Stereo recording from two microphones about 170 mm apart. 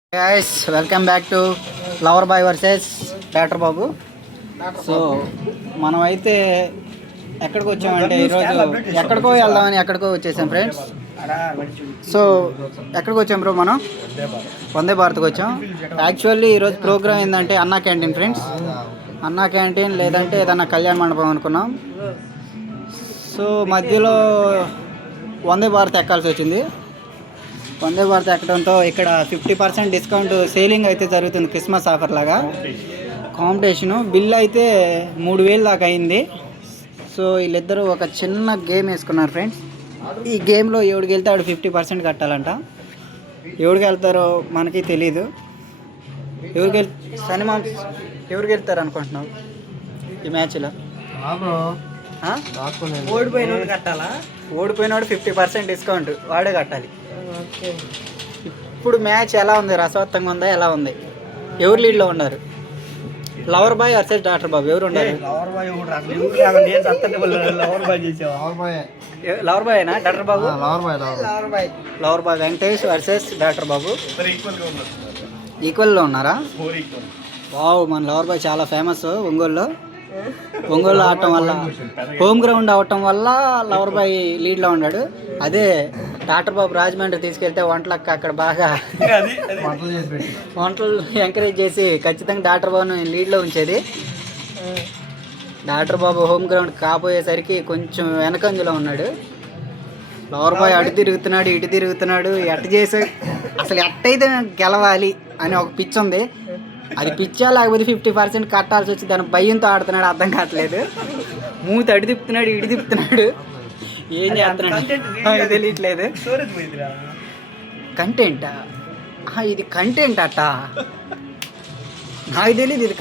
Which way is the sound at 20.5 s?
30° right (ahead or behind).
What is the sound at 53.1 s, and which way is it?
Speech, 10° right (ahead or behind).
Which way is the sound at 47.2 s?
20° right (ahead or behind).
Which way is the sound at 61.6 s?
30° right (ahead or behind).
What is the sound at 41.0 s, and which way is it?
Speech, 35° right (ahead or behind).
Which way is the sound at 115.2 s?
20° right (ahead or behind).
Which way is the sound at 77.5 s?
30° right (ahead or behind).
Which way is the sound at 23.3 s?
35° right (ahead or behind).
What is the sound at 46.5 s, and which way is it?
Speech, 40° right (ahead or behind).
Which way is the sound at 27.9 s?
30° right (ahead or behind).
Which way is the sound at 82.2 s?
40° right (ahead or behind).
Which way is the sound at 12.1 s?
25° right (ahead or behind).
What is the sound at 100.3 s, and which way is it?
Speech, 25° right (ahead or behind).